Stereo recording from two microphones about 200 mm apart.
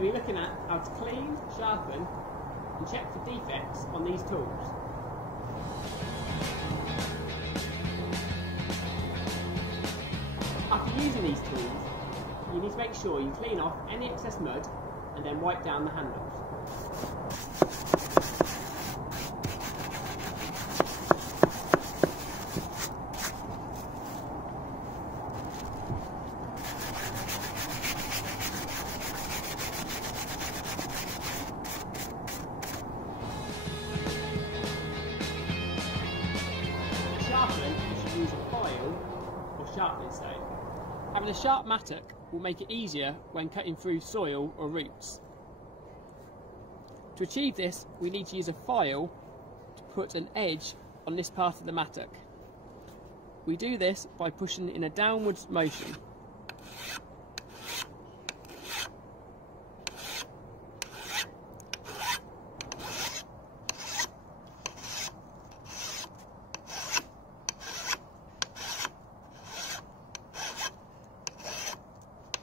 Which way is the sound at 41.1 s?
30° right (ahead or behind).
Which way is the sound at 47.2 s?
35° right (ahead or behind).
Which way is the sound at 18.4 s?
10° right (ahead or behind).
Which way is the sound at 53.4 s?
30° right (ahead or behind).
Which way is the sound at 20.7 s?
10° right (ahead or behind).